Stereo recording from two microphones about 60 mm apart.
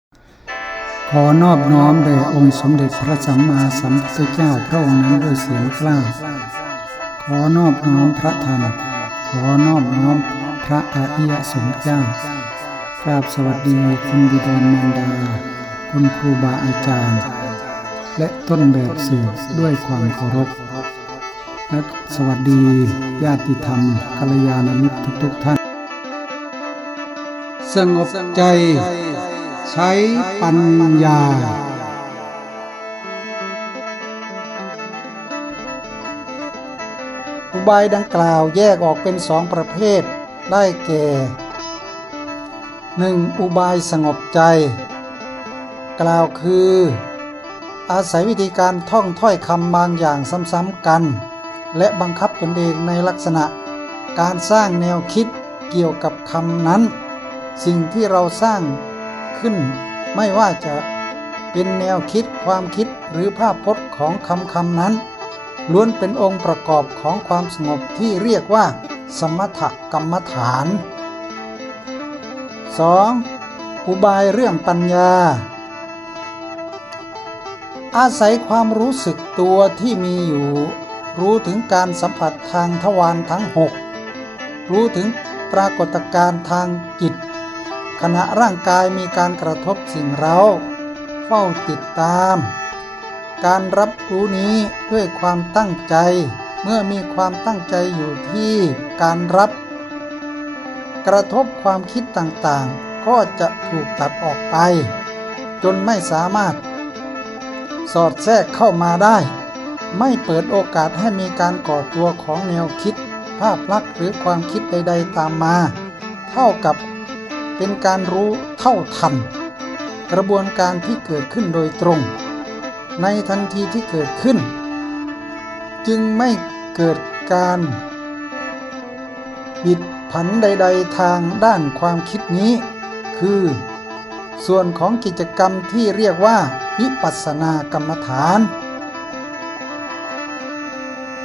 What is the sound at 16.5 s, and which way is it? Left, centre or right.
Speech, centre.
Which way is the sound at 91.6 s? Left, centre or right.
Centre.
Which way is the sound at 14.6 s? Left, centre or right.
Centre.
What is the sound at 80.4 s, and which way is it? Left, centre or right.
Speech, centre.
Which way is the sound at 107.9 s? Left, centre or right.
Centre.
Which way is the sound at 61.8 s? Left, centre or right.
Centre.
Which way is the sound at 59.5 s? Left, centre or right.
Left.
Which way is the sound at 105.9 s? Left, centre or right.
Centre.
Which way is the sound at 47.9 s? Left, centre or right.
Centre.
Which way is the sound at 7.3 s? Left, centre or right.
Centre.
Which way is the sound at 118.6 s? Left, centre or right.
Centre.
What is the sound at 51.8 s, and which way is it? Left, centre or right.
Speech, centre.